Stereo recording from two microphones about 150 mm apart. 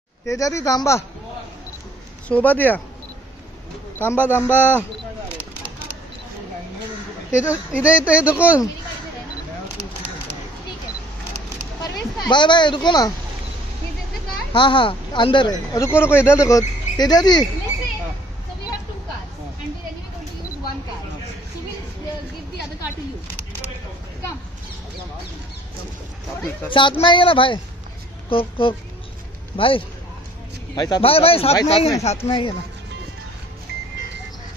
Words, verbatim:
तेजारी थांबा, सोबत या, थांबा थांबा, इधर इधर रुको, बाय बाय, रुको ना, हाँ हाँ अंदर है, रुको रुको, इधर देखो तेजारी, साथ में आइए ना भाई, को को भाई भाई भाई भाई साथ में आइए, साथ में आइए ना।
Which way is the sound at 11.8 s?
30° left (ahead or behind).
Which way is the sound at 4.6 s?
10° left (ahead or behind).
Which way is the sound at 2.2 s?
10° left (ahead or behind).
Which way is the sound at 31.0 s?
40° left (ahead or behind).